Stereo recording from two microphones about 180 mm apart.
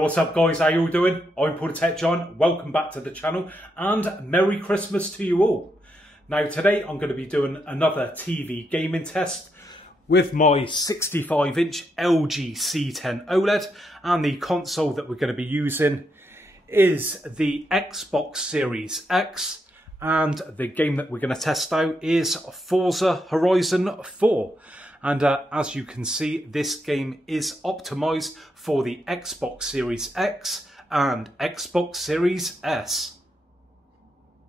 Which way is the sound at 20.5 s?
10° left (ahead or behind).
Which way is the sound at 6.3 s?
5° left (ahead or behind).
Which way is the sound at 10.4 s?
35° left (ahead or behind).